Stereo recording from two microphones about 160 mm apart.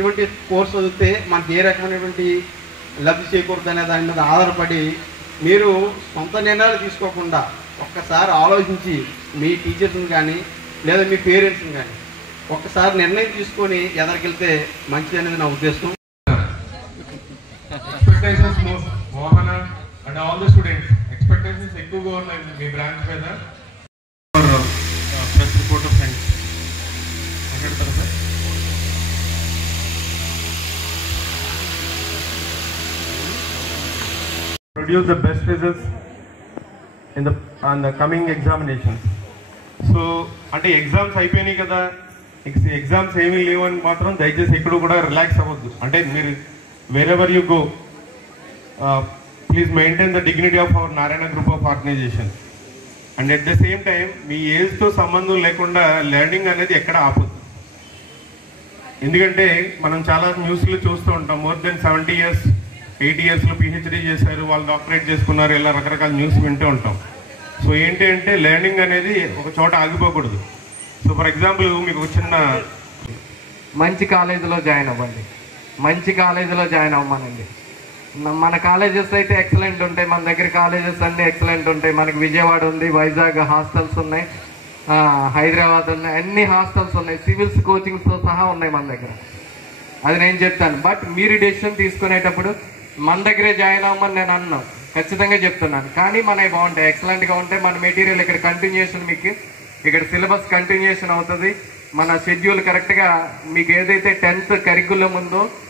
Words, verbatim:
ఇటువంటి కోర్సు చదివితే మనకి ఏ రకమైనటువంటి లబ్ధి చేకూరుతుందనే దాని మీద ఆధారపడి మీరు సొంత నిర్ణయాలు తీసుకోకుండా ఒక్కసారి ఆలోచించి మీ టీచర్స్ని కానీ లేదా మీ పేరెంట్స్ని కానీ ఒక్కసారి నిర్ణయం తీసుకొని ఎదరికెళ్తే మంచిది అనేది నా ఉద్దేశం. Expectations Mohana and all the students expectations ఎక్కువగా ఉన్నాయి మీ బ్రాంచ్ మీద. ప్రెస్ రిపోర్ట్ ఆఫ్ సైన్స్ మాట్లాడతారా sir? Produce the best results in the on the coming examinations. So అంటే ఎగ్జామ్స్ అయిపోయినాయి కదా, ఎగ్జామ్స్ ఏమీ లేవని మాత్రం దయచేసి ఎక్కడ కూడా రిలాక్స్ అవ్వద్దు. అంటే మీరు wherever you go please maintain the dignity of our Narayana group of organisation. And at the same time మీ ఏజ్తో సంబంధం లేకుండా లెర్నింగ్ అనేది ఎక్కడ ఆపొద్దు. ఎందుకంటే మనం చాలా న్యూస్లో చూస్తూ ఉంటాం, more than seventy years eighty ఇయర్స్లో పిహెచ్డీ చేశారు, వాళ్ళు డాక్టరేట్ చేసుకున్నారు, ఇలా రకరకాల న్యూస్ వింటూ ఉంటాం. సో ఏంటి అంటే లెర్నింగ్ అనేది ఒక చోట ఆగిపోకూడదు. సో ఫర్ ఎగ్జాంపుల్ మీకు ఒక చిన్న మంచి కాలేజీలో జాయిన్ అవ్వండి, మంచి కాలేజీలో జాయిన్ అవ్వమనండి. మన కాలేజెస్ అయితే ఎక్సలెంట్ ఉంటాయి, మన దగ్గర కాలేజెస్ అన్నీ ఎక్సలెంట్ ఉంటాయి. మనకి విజయవాడ ఉంది, వైజాగ్ హాస్టల్స్ ఉన్నాయి, హైదరాబాద్ ఉన్నాయి, అన్ని హాస్టల్స్ ఉన్నాయి, సివిల్స్ కోచింగ్స్తో సహా ఉన్నాయి మన దగ్గర. అది నేను చెప్తాను. బట్ మీరు డెసిషన్ తీసుకునేటప్పుడు మన దగ్గరే జాయిన్ అవ్వమని నేను అన్నాను, ఖచ్చితంగా చెప్తున్నాను. కానీ మనవి బాగుంటాయి, ఎక్సలెంట్గా ఉంటాయి. మన మెటీరియల్ ఇక్కడ కంటిన్యూషన్, మీకు ఇక్కడ సిలబస్ కంటిన్యూషన్ అవుతుంది. మన షెడ్యూల్ కరెక్ట్గా మీకు ఏదైతే టెన్త్ కరిక్యులం ఉందో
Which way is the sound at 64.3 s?
65° right (ahead or behind).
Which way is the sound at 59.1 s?
65° right (ahead or behind).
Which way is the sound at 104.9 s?
70° right (ahead or behind).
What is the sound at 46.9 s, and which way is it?
A man's voice, 40° right (ahead or behind).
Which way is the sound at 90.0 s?
55° right (ahead or behind).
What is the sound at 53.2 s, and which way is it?
Speech, 55° right (ahead or behind).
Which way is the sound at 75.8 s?
60° right (ahead or behind).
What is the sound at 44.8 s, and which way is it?
A man's voice, 35° right (ahead or behind).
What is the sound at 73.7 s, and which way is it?
A man's voice, 60° right (ahead or behind).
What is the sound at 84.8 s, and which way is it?
Speech, 55° right (ahead or behind).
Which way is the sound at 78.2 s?
55° right (ahead or behind).